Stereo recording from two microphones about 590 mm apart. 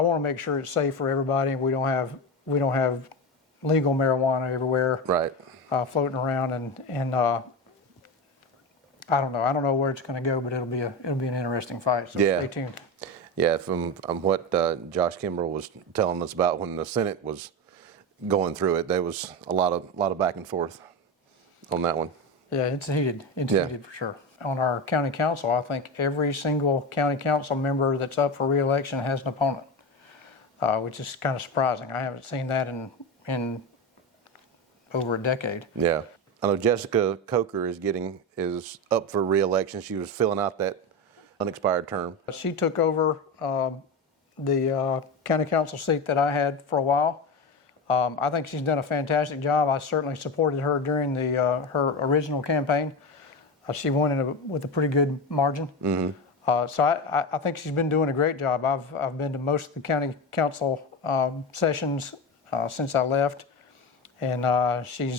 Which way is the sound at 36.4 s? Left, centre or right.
Right.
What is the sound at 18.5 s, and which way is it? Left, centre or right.
Speech, right.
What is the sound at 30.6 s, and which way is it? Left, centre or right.
Speech, left.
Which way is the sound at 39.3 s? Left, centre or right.
Right.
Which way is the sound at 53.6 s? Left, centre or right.
Left.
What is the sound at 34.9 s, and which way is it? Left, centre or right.
Speech, left.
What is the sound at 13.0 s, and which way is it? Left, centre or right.
Speech, right.